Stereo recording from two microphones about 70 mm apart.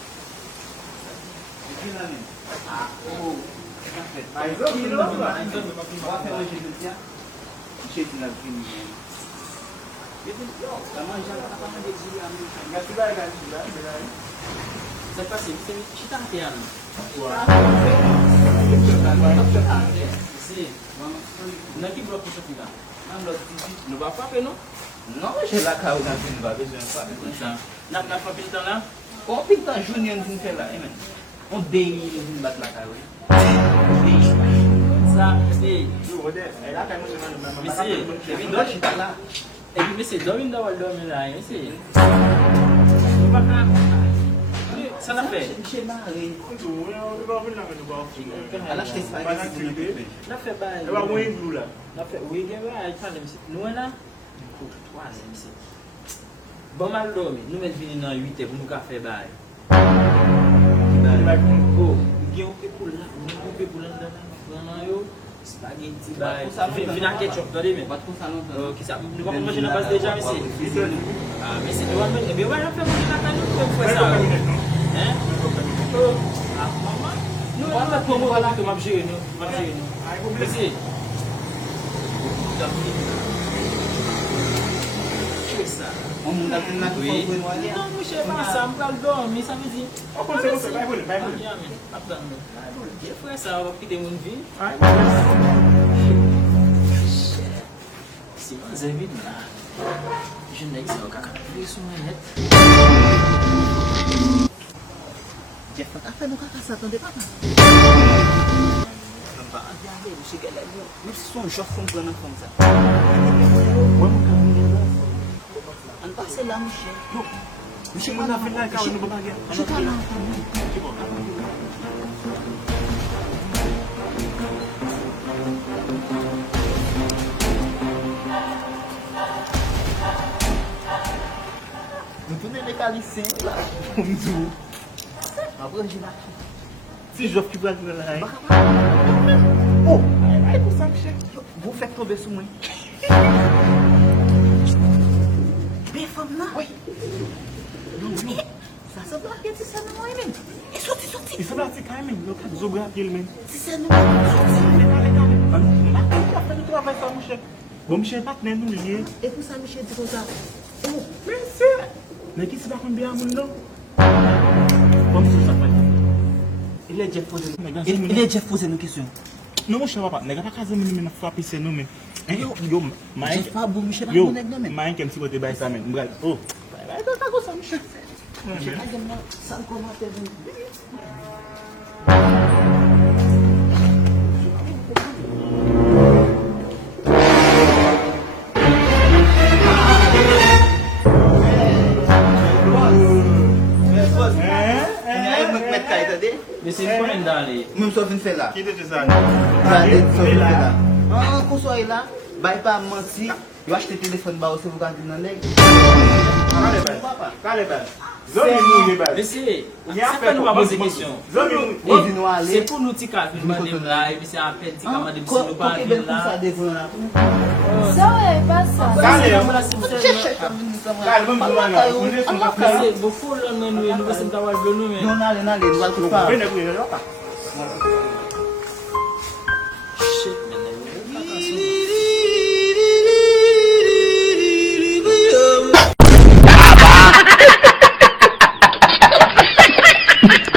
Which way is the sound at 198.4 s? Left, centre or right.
Centre.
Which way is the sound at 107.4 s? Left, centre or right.
Centre.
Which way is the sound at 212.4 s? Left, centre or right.
Centre.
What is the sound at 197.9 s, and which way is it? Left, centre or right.
Speech, centre.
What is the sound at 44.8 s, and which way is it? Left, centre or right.
A woman's voice, centre.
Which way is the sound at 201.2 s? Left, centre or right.
Centre.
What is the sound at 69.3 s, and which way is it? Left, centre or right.
A man's voice, centre.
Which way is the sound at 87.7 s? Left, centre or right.
Centre.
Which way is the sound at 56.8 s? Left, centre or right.
Centre.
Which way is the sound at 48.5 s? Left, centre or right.
Centre.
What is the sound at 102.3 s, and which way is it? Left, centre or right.
Music, centre.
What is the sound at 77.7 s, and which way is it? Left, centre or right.
A man's voice, centre.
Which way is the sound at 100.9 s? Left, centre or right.
Centre.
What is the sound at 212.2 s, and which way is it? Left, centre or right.
Speech, centre.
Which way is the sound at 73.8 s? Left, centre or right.
Centre.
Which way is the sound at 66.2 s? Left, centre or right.
Centre.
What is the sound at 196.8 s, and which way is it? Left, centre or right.
A man's voice, centre.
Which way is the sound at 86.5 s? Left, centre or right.
Centre.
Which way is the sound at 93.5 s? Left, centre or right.
Centre.